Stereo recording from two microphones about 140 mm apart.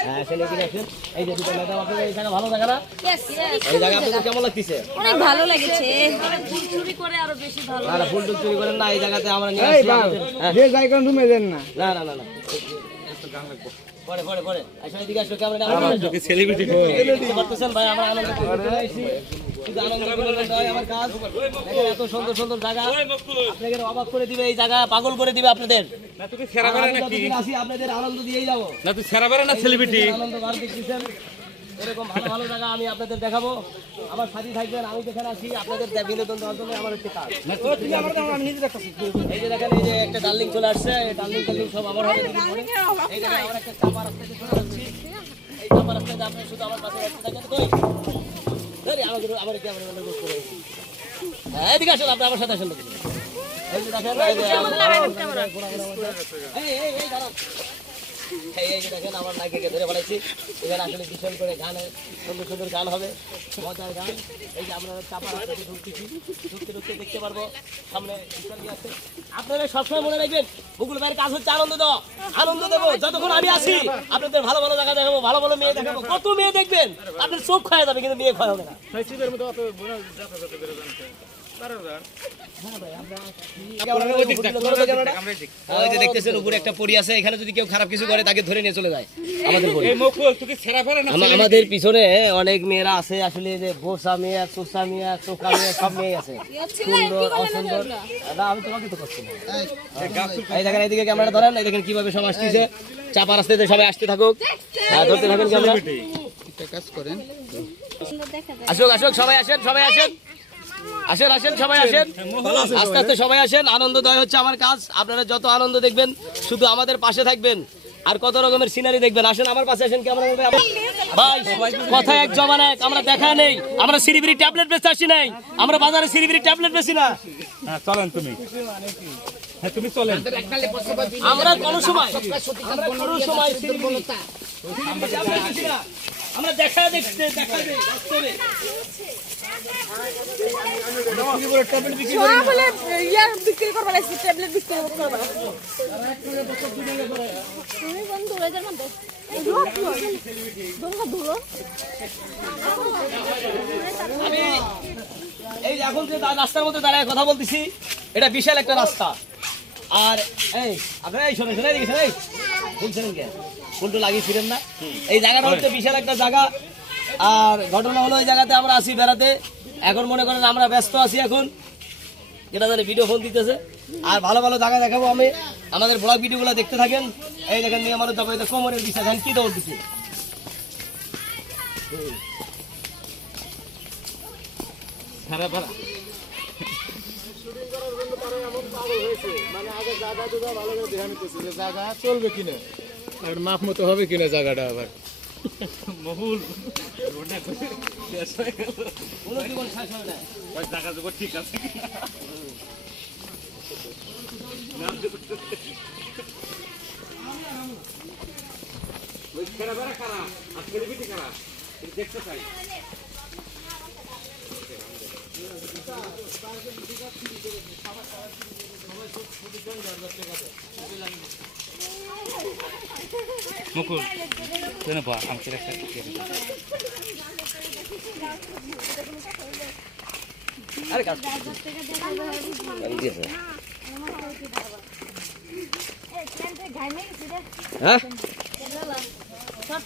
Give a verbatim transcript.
হ্যাঁ সেটা কি দেখেন এই যে দুটো দাদা আপনাদের এই জায়গা ভালো জায়গাটা यस এই জায়গা আপনাদের কেমন লাগতেছে অনেক ভালো লাগছে ফুল চুরি করে আরো বেশি ভালো না ফুল চুরি করেন না এই জায়গাতে আমরা নিয়ে আসি যে জায়গা রুমে দেন না না না না না একটু গান লাগবে পরে পরে পরে আচ্ছা এদিকে আসো ক্যামেরাটা আমরা কি সেলিব্রিটি করতেছেন ভাই আমরা আনন্দ করতে আইছি শুধু আনন্দ করতে হয় আমার কাজ দেখেন এত সুন্দর সুন্দর জায়গা আপনাদের অবাক করে দিবে এই জায়গা পাগল করে দিবে আপনাদের না তুমি সেরা বেরে নাকি আসি আপনাদের আনন্দ দিয়েই যাব না তুই সেরা বেরে না সেলিব্রিটি আনন্দ বার দেখতেছেন এরকম ভালো ভালো জায়গা আমি আপনাদের দেখাবো আমার সাথী থাকবেন আমি যেখানে আসি আপনাদের বিনোদন দেওয়ার জন্য আমার একটা কাজ তুমি আমার আমি নিজে দেখতেছি এই যে দেখেন এই যে একটা ডার্লিং চলে আসছে এই ডার্লিং ডার্লিং সব আমার হবে এই যে আমরা একটা চাপা রাস্তাতে চলে যাচ্ছি এই চাপা রাস্তাতে আপনি শুধু আমার পাশে রাস্তা থাকেন কই ধরি আমাকে আমার ক্যামেরা বন্ধ করে হ্যাঁ এদিকে আসুন আপনি আমার সাথে আসুন এই যে দেখেন এই যে এই এই এই দাঁড়াও এই এই দেখেন আমার নায়িকাকে ধরে বলেছি এখানে আসলে ভীষণ করে গান সুন্দর সুন্দর গান হবে মজার গান এই যে আমরা চাপা রাস্তাতে ঢুকতেছি ঢুকতে ঢুকতে দেখতে পারবো সামনে বিশাল আছে আপনারা সবসময় মনে রাখবেন মুকুল ভাইয়ের কাজ হচ্ছে আনন্দ দেওয়া আনন্দ দেবো যতক্ষণ আমি আসি আপনাদের ভালো ভালো জায়গা দেখাবো ভালো ভালো মেয়ে দেখাবো কত মেয়ে দেখবেন আপনার চোখ ক্ষয় যাবে কিন্তু মেয়ে ক্ষয় হবে না দেখতেছেন উপরে একটা পরি আছে এখানে যদি কেউ খারাপ কিছু করে তাকে ধরে নিয়ে চলে যায় আমাদের পিছনে অনেক মেয়েরা আছে আসলে যে বোসা মেয়ে চোষা মেয়ে চোখা মেয়ে সব মেয়ে আছে সুন্দর অসুন্দর আমি তোমাকে তো করছি এই দেখেন এইদিকে ক্যামেরা ধরেন এই দেখেন কিভাবে সব আসতেছে চাপা রাস্তাতে সবাই আসতে থাকুক ধরতে থাকেন ক্যামেরা কাজ করেন আসুক আসুক সবাই আসেন সবাই আসেন আসেন আসেন সবাই আসেন আস্তে আস্তে সবাই আসেন আনন্দদায় হচ্ছে আমার কাজ আপনারা যত আনন্দ দেখবেন শুধু আমাদের পাশে থাকবেন আর কত রকমের সিনারি দেখবেন আসেন আমার পাশে আসেন ক্যামেরা ভাই কথা এক জমানা এক আমরা দেখা নেই আমরা সিরিবিরি ট্যাবলেট বেচতে আসি নাই আমরা বাজারে সিরিবিরি ট্যাবলেট বেচি না হ্যাঁ চলেন তুমি হ্যাঁ তুমি চলেন আমরা কোন সময় আমরা কোন সময় সিরিবিরি ট্যাবলেট বেচি না আমরা দেখা দেখতে দেখা দেই বাস্তবে সিরিবিরি ট্যাবলেট বিক্রি করি না বলে ইয়ার বিক্রি করবা লাগছে ট্যাবলেট বিক্রি করবা তুমি বন্ধ হয়ে যাবে না আমি এই এখন যে রাস্তার মধ্যে দাঁড়ায় কথা বলতেছি এটা বিশাল একটা রাস্তা আর এই আপনারা এই শোনেন শোনেন দেখেছেন এই শুনছেন কে ফুলটো লাগিয়েছিলেন না এই জায়গাটা হচ্ছে বিশাল একটা জায়গা আর ঘটনা হলো এই জায়গাতে আমরা আসি বেড়াতে এখন মনে করেন আমরা ব্যস্ত আছি এখন যেটা ধরে ভিডিও ফোন দিতেছে আর ভালো ভালো জায়গা দেখাবো আমি আমাদের ব্লগ ভিডিওগুলো দেখতে থাকেন এই দেখেন নিয়ে আমার তো কোমরের বিষয় ধান কি দৌড় দিচ্ছে চলবে কিনা আর মাপ মতো হবে কিনা জায়গাটা আবার মহুল ঠিক আছে দেখতে চাই মুকুল কেনবা আমি একটা আরে কাজ হ্যাঁ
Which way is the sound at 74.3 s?
50° right (ahead or behind).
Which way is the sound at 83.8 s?
60° right (ahead or behind).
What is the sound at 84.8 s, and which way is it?
Speech, 75° right (ahead or behind).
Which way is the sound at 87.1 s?
90° right.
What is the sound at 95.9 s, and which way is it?
Speech, 15° right (ahead or behind).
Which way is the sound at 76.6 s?
30° right (ahead or behind).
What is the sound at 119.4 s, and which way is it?
Speech, 55° left (ahead or behind).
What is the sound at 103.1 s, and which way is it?
A man's voice, 90° left.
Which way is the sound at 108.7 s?
20° left (ahead or behind).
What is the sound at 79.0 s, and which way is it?
Speech, 5° left (ahead or behind).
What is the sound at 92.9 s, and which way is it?
Speech, 5° left (ahead or behind).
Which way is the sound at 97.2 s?
10° right (ahead or behind).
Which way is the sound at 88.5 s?
90° right.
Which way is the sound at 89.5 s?
40° right (ahead or behind).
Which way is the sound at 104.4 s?
65° left (ahead or behind).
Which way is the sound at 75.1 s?
20° right (ahead or behind).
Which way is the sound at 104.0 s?
20° left (ahead or behind).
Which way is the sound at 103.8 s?
35° left (ahead or behind).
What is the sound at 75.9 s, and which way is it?
Speech, 5° right (ahead or behind).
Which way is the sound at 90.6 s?
65° right (ahead or behind).